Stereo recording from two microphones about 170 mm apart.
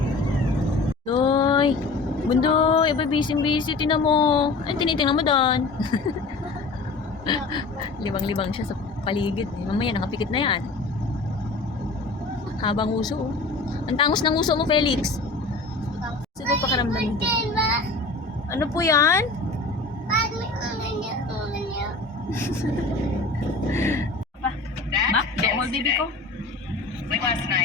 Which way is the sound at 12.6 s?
30° left (ahead or behind).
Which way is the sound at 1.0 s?
30° left (ahead or behind).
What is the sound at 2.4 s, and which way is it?
Speech, 25° left (ahead or behind).